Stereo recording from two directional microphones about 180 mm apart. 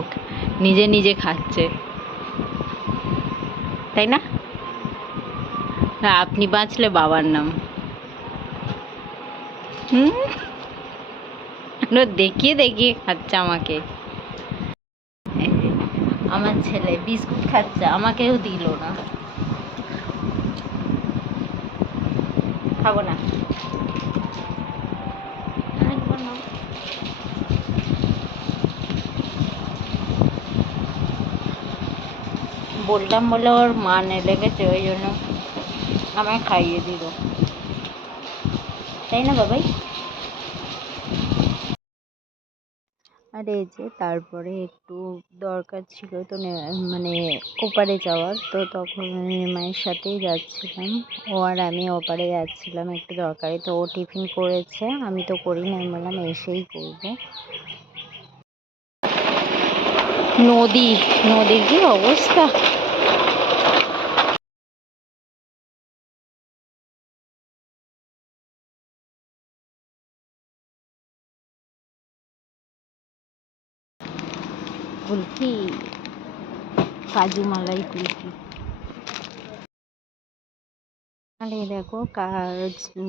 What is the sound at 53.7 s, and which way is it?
Speech, 20° right (ahead or behind).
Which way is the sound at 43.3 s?
15° right (ahead or behind).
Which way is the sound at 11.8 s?
5° right (ahead or behind).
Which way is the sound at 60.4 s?
40° left (ahead or behind).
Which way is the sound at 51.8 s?
Centre (ahead or behind).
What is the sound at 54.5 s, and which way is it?
Speech, 10° right (ahead or behind).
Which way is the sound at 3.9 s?
10° left (ahead or behind).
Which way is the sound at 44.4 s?
5° right (ahead or behind).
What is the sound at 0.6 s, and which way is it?
A woman's voice, 5° left (ahead or behind).